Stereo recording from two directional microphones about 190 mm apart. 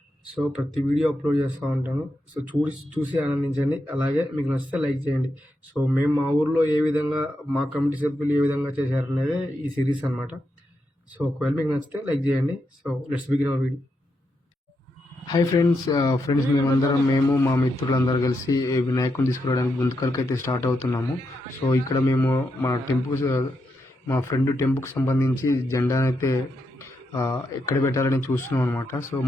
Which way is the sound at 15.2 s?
20° left (ahead or behind).